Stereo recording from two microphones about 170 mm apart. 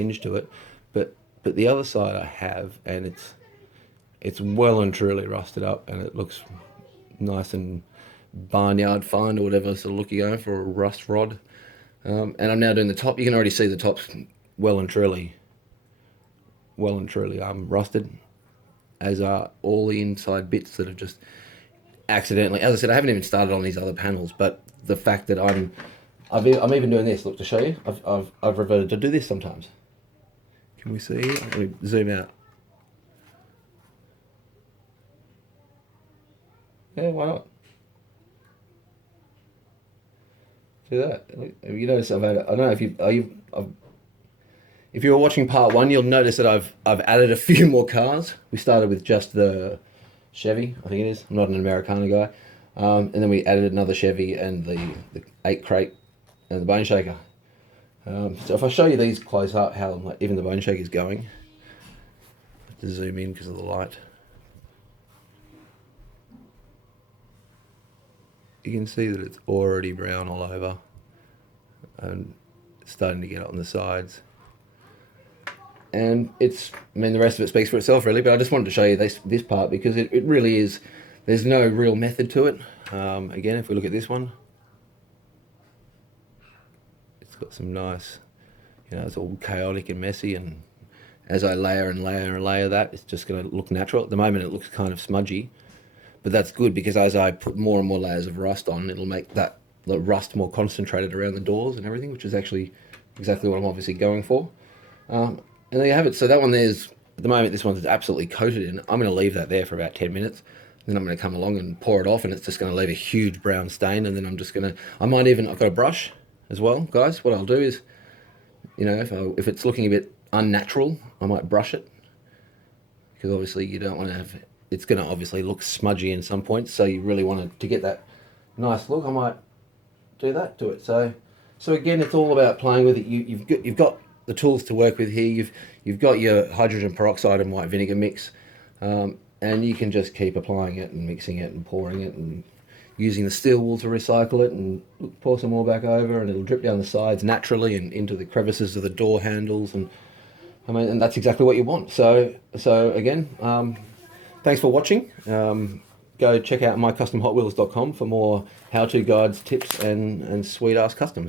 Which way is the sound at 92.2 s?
45° right (ahead or behind).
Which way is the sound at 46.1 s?
50° right (ahead or behind).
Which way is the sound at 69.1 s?
50° right (ahead or behind).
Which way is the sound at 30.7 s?
55° right (ahead or behind).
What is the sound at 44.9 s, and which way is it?
Speech, 50° right (ahead or behind).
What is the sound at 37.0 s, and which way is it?
Speech, 45° right (ahead or behind).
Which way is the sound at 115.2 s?
55° right (ahead or behind).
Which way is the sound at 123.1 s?
60° right (ahead or behind).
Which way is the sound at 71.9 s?
50° right (ahead or behind).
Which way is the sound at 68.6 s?
50° right (ahead or behind).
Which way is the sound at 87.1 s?
45° right (ahead or behind).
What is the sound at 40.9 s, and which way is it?
Speech, 50° right (ahead or behind).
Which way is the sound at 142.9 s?
60° right (ahead or behind).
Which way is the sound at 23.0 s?
60° right (ahead or behind).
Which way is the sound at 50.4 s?
35° right (ahead or behind).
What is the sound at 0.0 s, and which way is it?
Speech, 45° right (ahead or behind).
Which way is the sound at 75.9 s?
55° right (ahead or behind).